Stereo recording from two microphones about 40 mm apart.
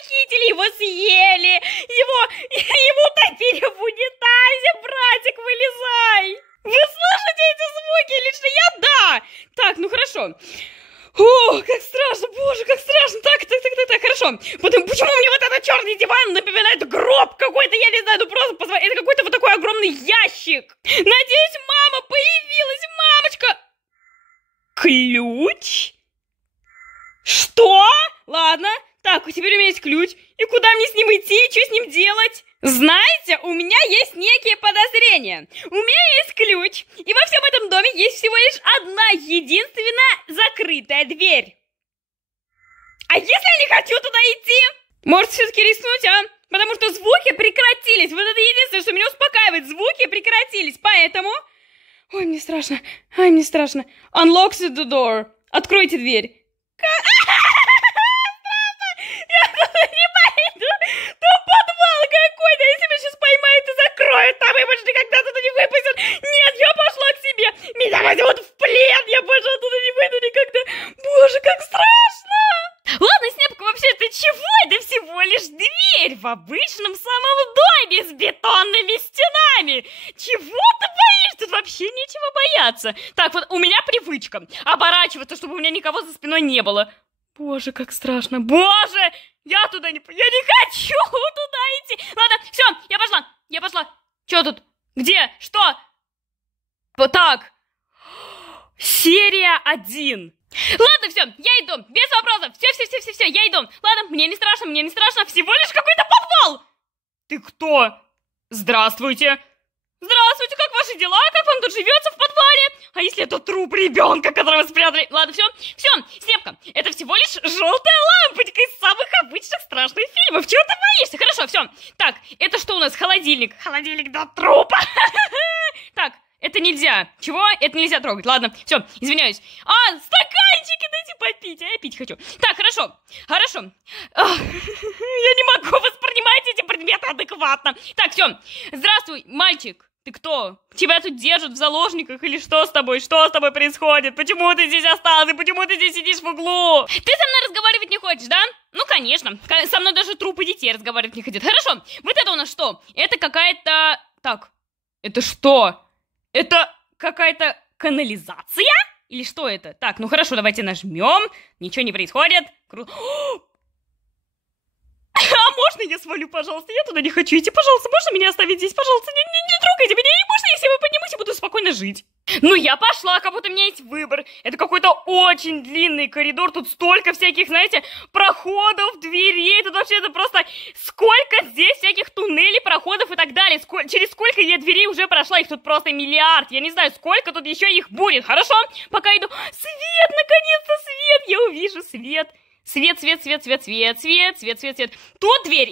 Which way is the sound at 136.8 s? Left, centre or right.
Centre.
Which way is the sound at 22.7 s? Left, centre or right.
Centre.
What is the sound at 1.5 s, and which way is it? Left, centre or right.
Giggle, centre.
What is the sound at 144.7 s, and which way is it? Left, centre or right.
A woman's voice, centre.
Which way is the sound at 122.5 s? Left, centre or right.
Centre.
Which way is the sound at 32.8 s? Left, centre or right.
Centre.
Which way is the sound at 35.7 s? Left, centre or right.
Left.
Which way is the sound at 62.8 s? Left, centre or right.
Centre.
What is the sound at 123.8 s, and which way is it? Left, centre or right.
Speech, centre.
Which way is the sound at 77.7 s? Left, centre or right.
Centre.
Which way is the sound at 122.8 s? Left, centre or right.
Centre.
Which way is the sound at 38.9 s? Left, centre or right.
Left.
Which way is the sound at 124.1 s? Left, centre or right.
Right.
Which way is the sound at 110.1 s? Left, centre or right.
Centre.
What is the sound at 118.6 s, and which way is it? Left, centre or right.
A woman's voice, centre.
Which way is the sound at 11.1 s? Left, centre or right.
Centre.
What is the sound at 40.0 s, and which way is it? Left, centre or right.
Speech, left.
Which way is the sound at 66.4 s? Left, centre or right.
Centre.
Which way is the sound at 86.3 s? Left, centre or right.
Centre.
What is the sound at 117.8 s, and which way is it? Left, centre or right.
Speech, centre.